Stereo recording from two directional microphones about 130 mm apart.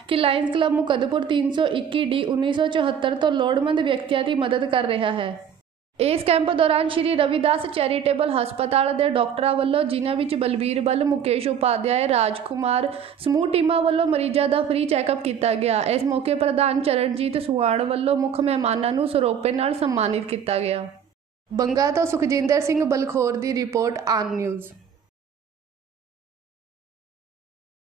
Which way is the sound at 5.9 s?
50° right (ahead or behind).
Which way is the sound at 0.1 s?
45° right (ahead or behind).